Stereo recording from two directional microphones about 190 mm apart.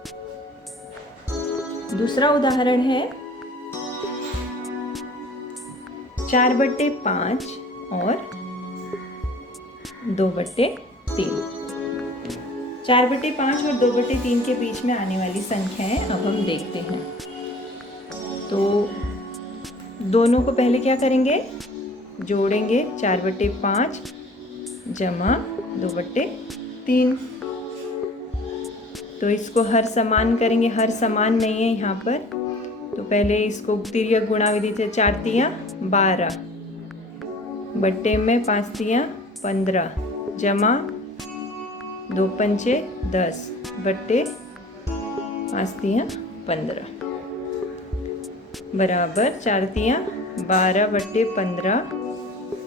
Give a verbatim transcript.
दूसरा उदाहरण है चार बट्टे पाँच और दो बट्टे तीन। चार बट्टे पाँच और दो बट्टे तीन के बीच में आने वाली संख्याएं अब हम देखते हैं। तो दोनों को पहले क्या करेंगे, जोड़ेंगे। चार बट्टे पाँच जमा दो बट्टे तीन। तो इसको हर समान करेंगे, हर समान नहीं है यहाँ पर, तो पहले इसको तिर्यक गुणा विधि से चार तिया बारह, बट्टे में पाँच तिया पंद्रह, जमा दो पंचे दस, बट्टे पाँच तिया पंद्रह, बराबर चार तिया बारह बट्टे पंद्रह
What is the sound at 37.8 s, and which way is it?
Speech, 40° left (ahead or behind).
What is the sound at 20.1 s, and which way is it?
A woman's voice, 35° left (ahead or behind).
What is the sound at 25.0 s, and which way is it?
A woman's voice, 40° left (ahead or behind).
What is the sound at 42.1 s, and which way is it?
Speech, 40° left (ahead or behind).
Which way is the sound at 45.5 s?
40° left (ahead or behind).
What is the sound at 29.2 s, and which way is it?
A woman's voice, 40° left (ahead or behind).